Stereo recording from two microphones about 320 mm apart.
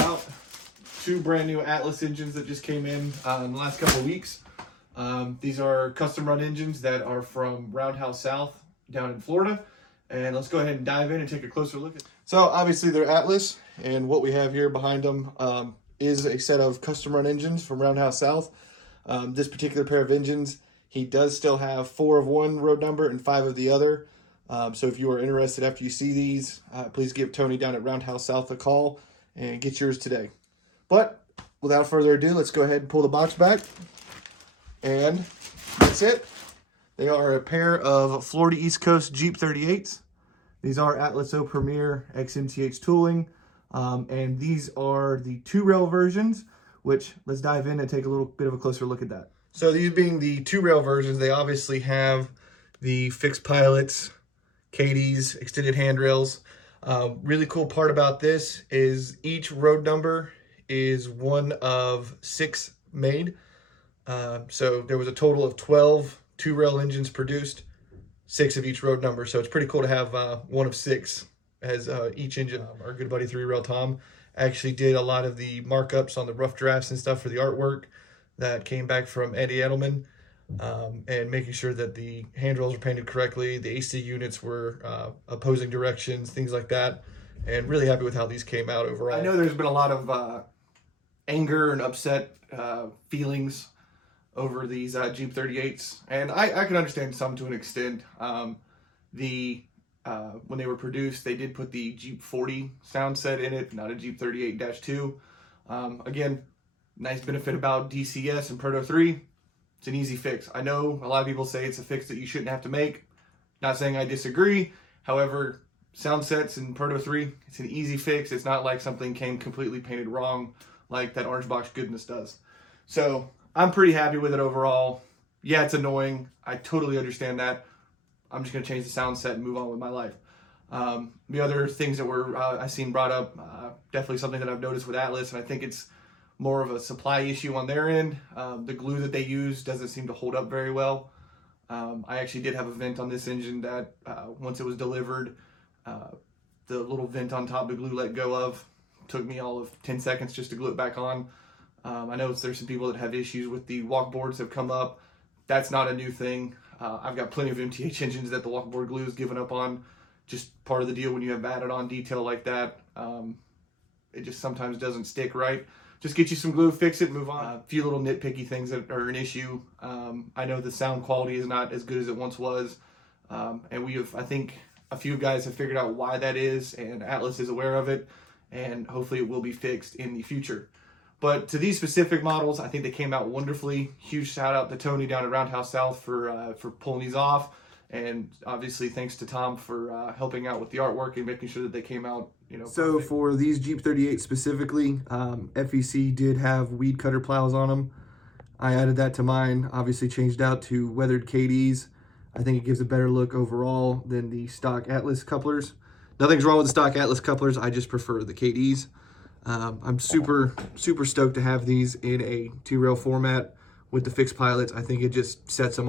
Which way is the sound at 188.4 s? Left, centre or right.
Centre.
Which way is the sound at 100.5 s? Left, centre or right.
Centre.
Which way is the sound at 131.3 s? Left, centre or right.
Centre.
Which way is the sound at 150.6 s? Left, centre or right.
Centre.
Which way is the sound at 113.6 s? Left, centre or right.
Centre.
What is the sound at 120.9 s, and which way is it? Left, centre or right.
Speech, centre.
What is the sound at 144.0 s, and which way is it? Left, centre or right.
Speech, centre.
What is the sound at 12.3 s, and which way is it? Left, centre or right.
Speech, centre.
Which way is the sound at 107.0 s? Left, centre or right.
Centre.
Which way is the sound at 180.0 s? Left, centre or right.
Centre.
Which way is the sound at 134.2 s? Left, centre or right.
Centre.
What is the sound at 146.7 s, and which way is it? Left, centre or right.
Speech, centre.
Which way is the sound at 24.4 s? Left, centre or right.
Centre.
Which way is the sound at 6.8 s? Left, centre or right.
Centre.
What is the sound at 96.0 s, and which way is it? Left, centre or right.
Speech, centre.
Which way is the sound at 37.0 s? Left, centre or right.
Centre.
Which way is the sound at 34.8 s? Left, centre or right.
Centre.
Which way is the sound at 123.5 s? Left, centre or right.
Centre.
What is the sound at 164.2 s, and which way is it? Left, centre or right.
Speech, centre.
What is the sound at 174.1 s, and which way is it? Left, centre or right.
Speech, centre.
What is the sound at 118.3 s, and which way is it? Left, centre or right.
Speech, centre.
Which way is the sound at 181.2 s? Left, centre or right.
Centre.